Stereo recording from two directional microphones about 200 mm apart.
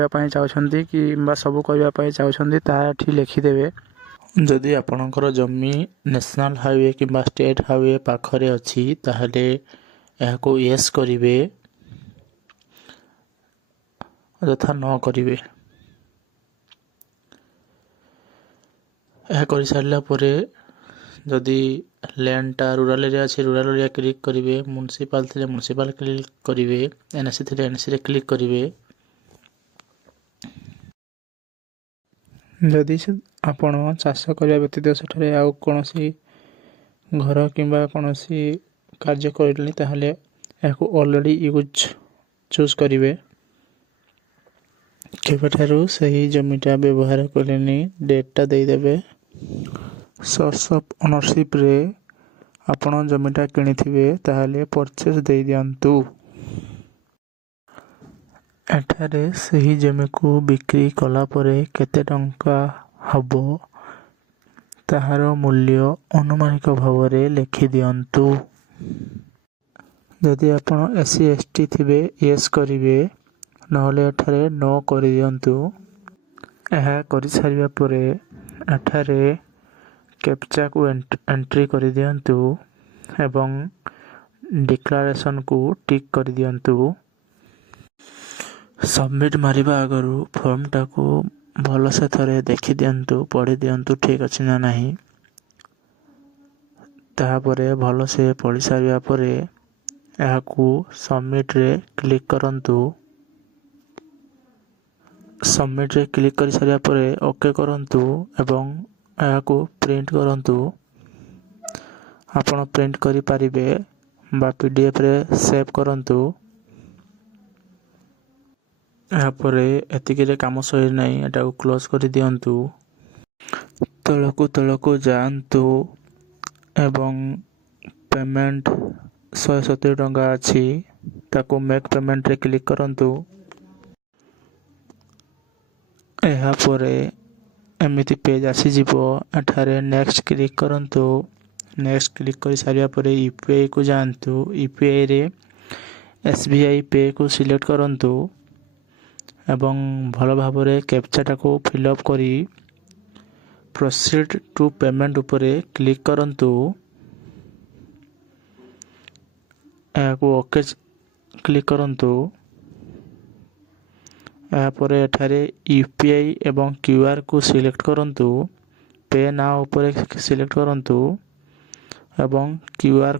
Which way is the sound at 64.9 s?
40° right (ahead or behind).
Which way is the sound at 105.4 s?
50° right (ahead or behind).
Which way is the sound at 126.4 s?
55° right (ahead or behind).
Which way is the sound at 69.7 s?
50° right (ahead or behind).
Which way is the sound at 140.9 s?
45° right (ahead or behind).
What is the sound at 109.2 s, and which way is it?
Speech, 45° right (ahead or behind).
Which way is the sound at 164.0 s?
40° right (ahead or behind).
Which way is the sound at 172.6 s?
50° right (ahead or behind).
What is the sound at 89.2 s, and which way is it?
Speech, 40° right (ahead or behind).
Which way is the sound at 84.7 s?
40° right (ahead or behind).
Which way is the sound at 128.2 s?
50° right (ahead or behind).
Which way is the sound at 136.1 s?
50° right (ahead or behind).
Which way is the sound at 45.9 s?
75° right (ahead or behind).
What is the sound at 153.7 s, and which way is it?
Speech, 35° right (ahead or behind).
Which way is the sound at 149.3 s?
40° right (ahead or behind).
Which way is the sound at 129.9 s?
50° right (ahead or behind).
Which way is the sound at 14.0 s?
35° right (ahead or behind).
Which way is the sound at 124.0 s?
55° right (ahead or behind).